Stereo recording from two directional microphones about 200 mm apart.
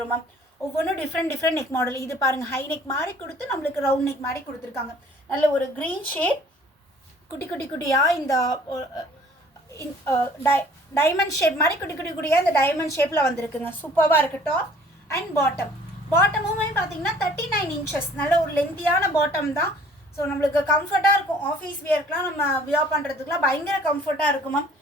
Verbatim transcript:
Ma'am. ஒவ்வொன்றும் different different neck model. இது பாருங்கள், ஹை நெக் மாதிரி கொடுத்து நம்மளுக்கு ரவுண்ட் நெக் மாதிரி கொடுத்துருக்காங்க. நல்ல ஒரு க்ரீன் ஷேட், குட்டி குட்டி குட்டியாக இந்த டை டைமண்ட் ஷேப் மாதிரி குட்டி குட்டி குட்டியாக இந்த டைமண்ட் ஷேப்பில் வந்திருக்குங்க. சூப்பராக இருக்குது டாப் அண்ட் பாட்டம். பாட்டமுமே பார்த்தீங்கன்னா தேர்ட்டி நைன் இன்ச்சஸ் நல்ல ஒரு லென்த்தியான பாட்டம் தான். ஸோ நம்மளுக்கு கம்ஃபர்ட்டாக இருக்கும். ஆஃபீஸ் வியர்க்கெலாம் நம்ம வியர் பண்ணுறதுக்குலாம் பயங்கர கம்ஃபர்ட்டாக இருக்கும் மேம்.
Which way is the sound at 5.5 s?
10° left (ahead or behind).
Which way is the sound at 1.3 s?
15° left (ahead or behind).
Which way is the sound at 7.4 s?
15° left (ahead or behind).